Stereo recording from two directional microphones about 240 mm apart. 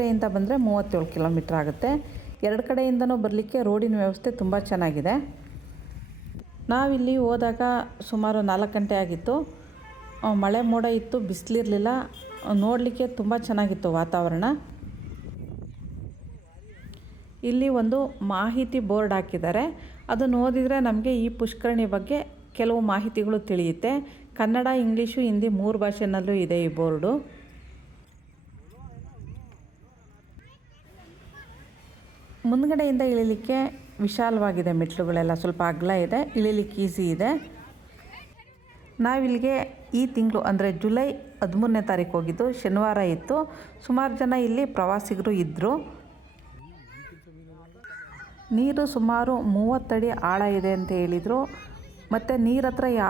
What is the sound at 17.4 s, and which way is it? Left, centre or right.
Speech, centre.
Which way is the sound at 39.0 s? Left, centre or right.
Centre.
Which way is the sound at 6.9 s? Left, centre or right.
Centre.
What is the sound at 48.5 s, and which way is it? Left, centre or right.
A woman's voice, centre.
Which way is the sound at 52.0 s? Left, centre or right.
Centre.